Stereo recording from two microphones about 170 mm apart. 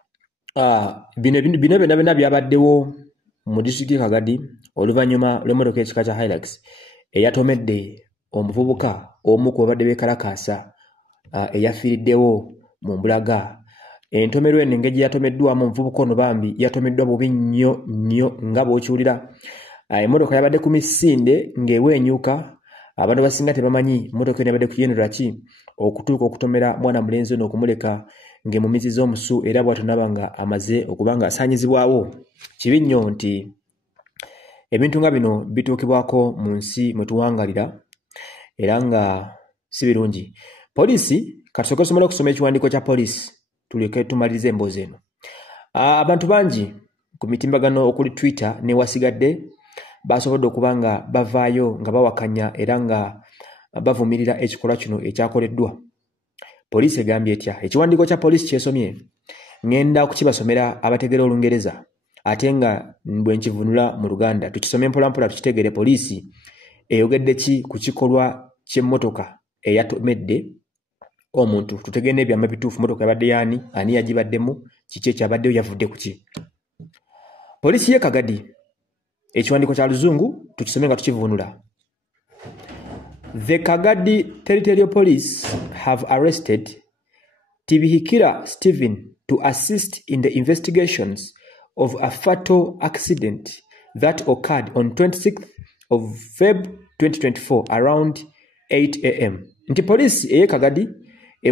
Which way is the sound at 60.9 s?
70° left (ahead or behind).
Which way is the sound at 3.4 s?
35° left (ahead or behind).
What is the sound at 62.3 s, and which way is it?
Speech, 35° left (ahead or behind).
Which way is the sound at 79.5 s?
35° left (ahead or behind).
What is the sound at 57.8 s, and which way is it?
Speech, 40° left (ahead or behind).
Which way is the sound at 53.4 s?
35° left (ahead or behind).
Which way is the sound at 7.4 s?
30° left (ahead or behind).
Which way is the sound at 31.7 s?
40° left (ahead or behind).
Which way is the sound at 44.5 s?
35° left (ahead or behind).